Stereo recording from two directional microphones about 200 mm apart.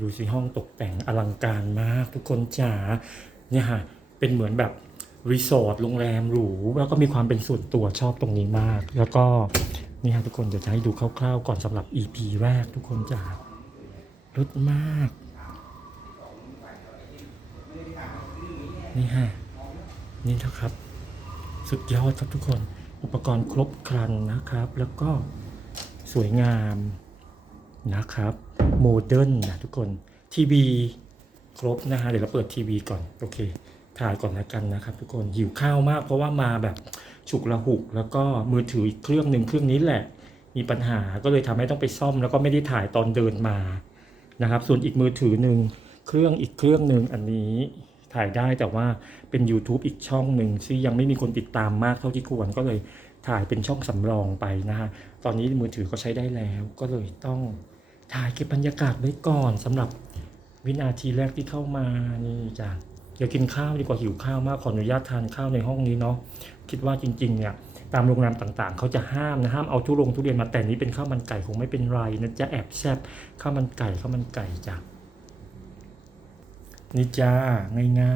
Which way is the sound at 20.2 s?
Centre (ahead or behind).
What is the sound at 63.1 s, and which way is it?
Speech, 5° right (ahead or behind).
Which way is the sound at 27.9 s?
5° right (ahead or behind).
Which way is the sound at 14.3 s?
Centre (ahead or behind).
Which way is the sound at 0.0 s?
10° right (ahead or behind).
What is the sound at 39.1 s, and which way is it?
Speech, centre (ahead or behind).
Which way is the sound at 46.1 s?
35° right (ahead or behind).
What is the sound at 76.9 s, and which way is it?
Speech, 5° right (ahead or behind).